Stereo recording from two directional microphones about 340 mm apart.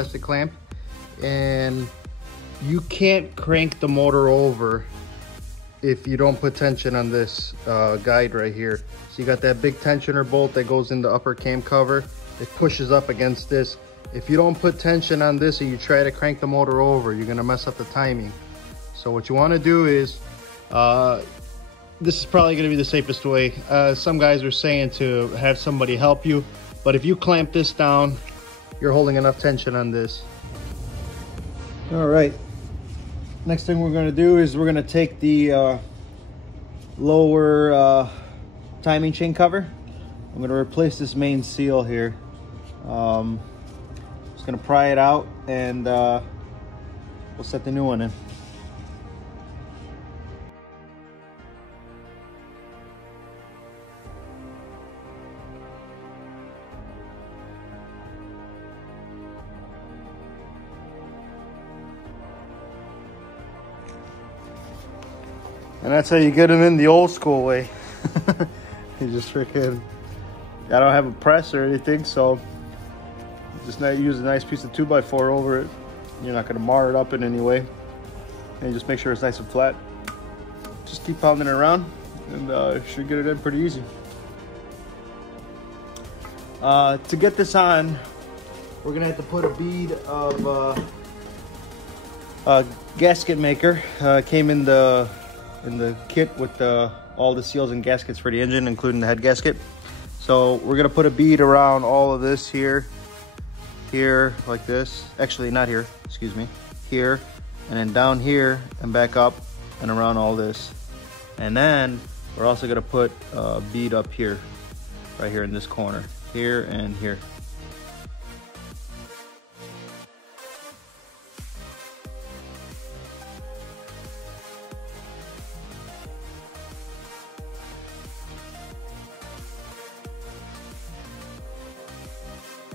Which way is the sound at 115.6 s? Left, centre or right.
Left.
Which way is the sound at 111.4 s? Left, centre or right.
Centre.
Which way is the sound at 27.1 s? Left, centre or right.
Centre.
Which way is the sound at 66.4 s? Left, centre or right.
Centre.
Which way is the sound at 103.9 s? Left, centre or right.
Centre.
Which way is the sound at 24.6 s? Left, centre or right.
Centre.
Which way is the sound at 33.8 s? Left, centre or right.
Centre.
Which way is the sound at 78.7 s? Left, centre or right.
Centre.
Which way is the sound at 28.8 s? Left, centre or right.
Left.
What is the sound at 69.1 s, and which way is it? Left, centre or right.
Speech, centre.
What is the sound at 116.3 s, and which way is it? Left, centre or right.
Speech, centre.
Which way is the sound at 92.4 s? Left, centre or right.
Centre.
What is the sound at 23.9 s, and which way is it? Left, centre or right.
Speech, centre.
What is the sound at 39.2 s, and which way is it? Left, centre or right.
Speech, centre.